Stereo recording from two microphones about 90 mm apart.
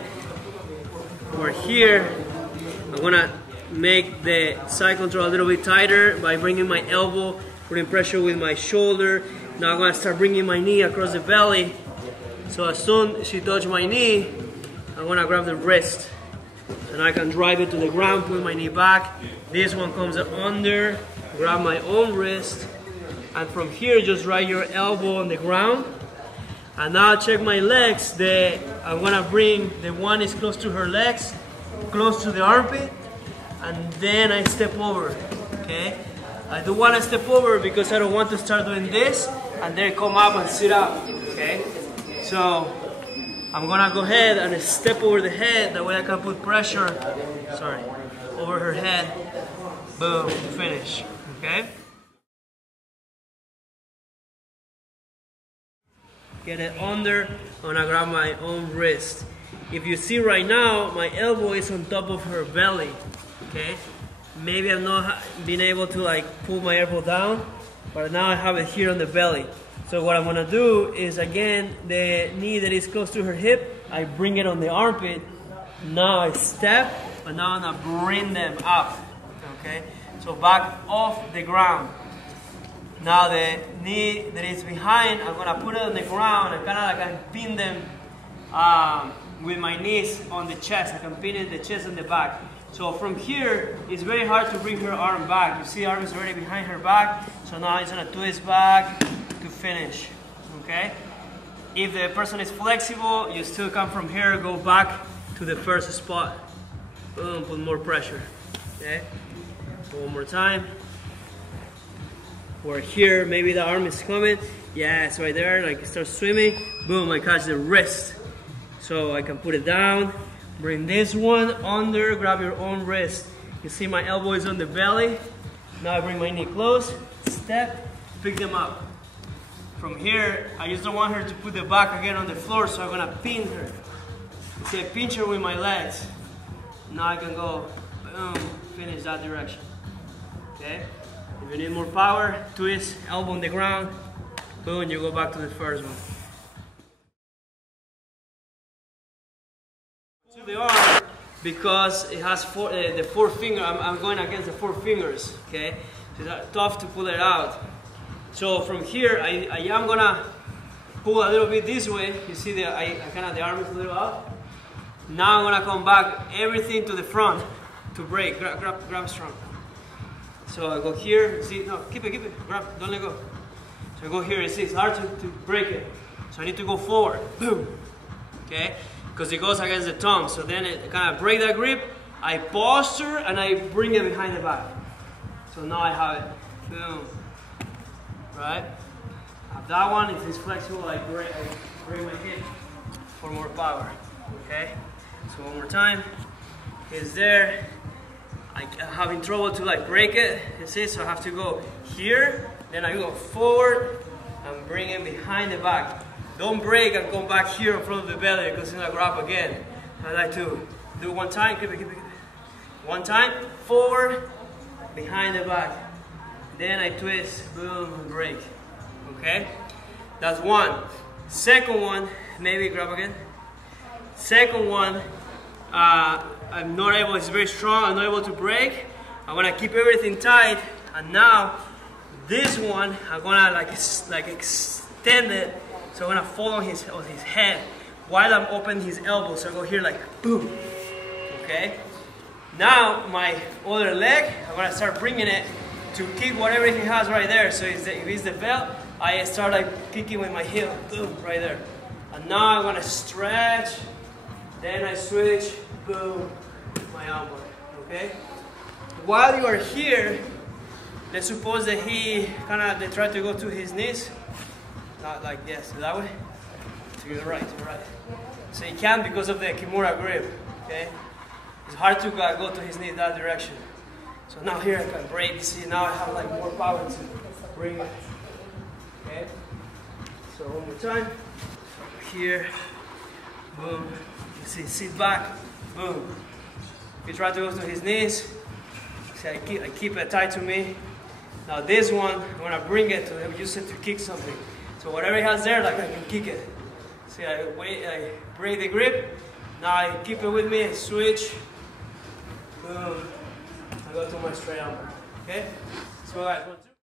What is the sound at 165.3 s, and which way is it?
A man's voice, 5° left (ahead or behind).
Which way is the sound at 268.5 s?
5° left (ahead or behind).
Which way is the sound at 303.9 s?
Centre (ahead or behind).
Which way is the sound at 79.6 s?
10° left (ahead or behind).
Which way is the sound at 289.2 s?
5° left (ahead or behind).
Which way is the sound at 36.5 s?
Centre (ahead or behind).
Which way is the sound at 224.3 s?
5° left (ahead or behind).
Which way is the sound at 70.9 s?
20° left (ahead or behind).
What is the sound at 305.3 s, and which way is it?
Gasp, centre (ahead or behind).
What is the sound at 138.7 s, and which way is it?
A man's voice, 10° left (ahead or behind).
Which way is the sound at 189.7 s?
10° left (ahead or behind).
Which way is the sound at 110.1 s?
10° left (ahead or behind).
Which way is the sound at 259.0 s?
Centre (ahead or behind).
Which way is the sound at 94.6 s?
10° left (ahead or behind).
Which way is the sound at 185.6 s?
10° left (ahead or behind).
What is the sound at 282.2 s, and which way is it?
A man's voice, 5° left (ahead or behind).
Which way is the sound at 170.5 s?
10° left (ahead or behind).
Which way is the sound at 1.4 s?
10° left (ahead or behind).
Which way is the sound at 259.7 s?
Centre (ahead or behind).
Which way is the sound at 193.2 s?
10° left (ahead or behind).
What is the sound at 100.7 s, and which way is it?
A man's voice, 10° left (ahead or behind).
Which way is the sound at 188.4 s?
5° left (ahead or behind).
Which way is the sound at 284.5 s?
Centre (ahead or behind).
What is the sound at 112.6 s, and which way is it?
Speech, 15° left (ahead or behind).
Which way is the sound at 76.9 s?
Centre (ahead or behind).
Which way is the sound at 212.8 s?
10° left (ahead or behind).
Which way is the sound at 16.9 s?
10° left (ahead or behind).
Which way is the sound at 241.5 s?
Centre (ahead or behind).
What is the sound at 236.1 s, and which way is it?
A man's voice, 5° left (ahead or behind).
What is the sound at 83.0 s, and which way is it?
A man's voice, 10° left (ahead or behind).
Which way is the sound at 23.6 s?
5° left (ahead or behind).